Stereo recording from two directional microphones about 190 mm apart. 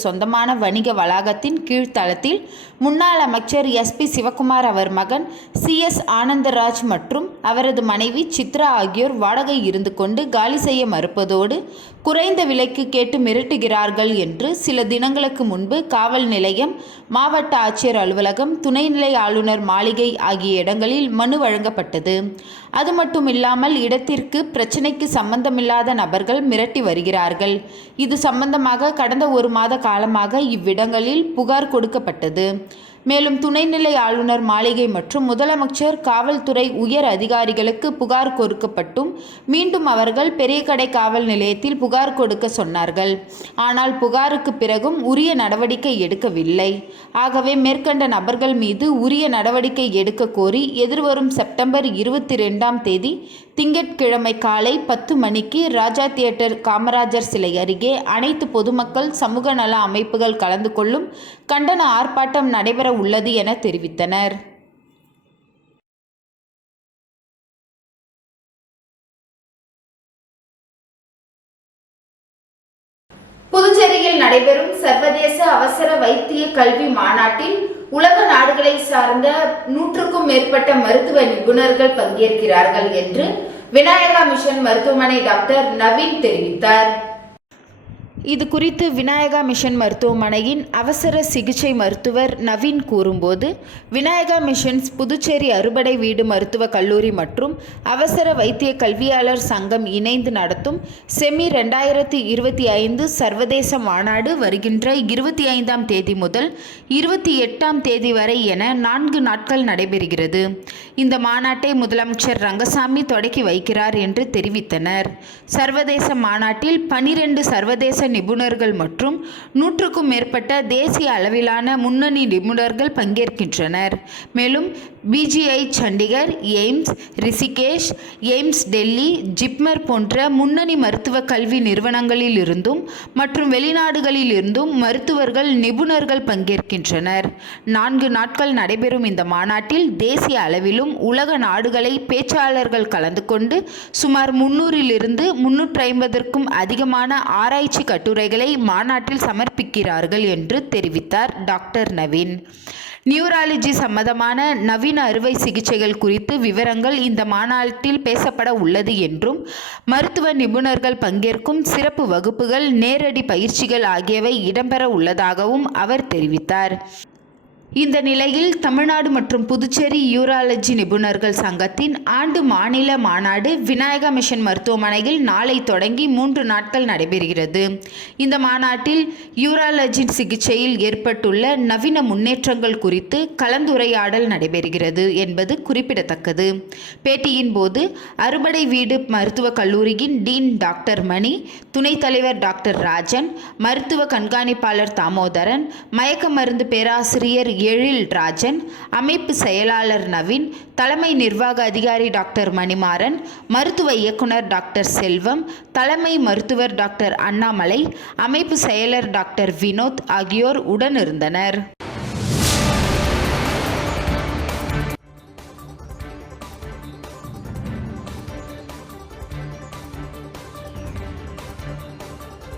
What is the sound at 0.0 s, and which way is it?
A woman's voice, 30° right (ahead or behind).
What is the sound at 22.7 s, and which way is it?
A woman's voice, 30° right (ahead or behind).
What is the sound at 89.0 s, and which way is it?
A woman's voice, 40° right (ahead or behind).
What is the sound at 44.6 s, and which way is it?
A woman's voice, 25° right (ahead or behind).